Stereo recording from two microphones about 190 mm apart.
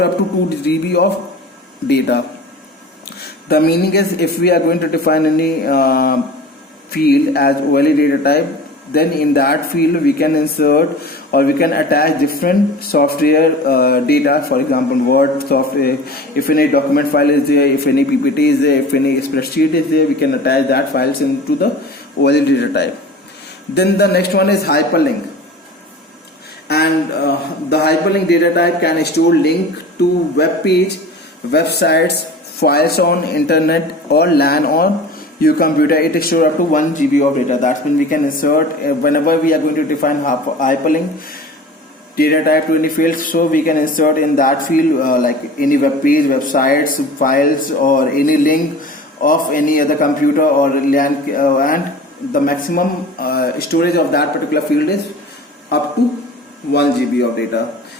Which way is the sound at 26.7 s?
55° left (ahead or behind).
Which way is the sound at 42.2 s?
50° left (ahead or behind).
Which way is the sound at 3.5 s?
55° left (ahead or behind).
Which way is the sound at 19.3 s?
55° left (ahead or behind).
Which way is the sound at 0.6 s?
60° left (ahead or behind).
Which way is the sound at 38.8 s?
50° left (ahead or behind).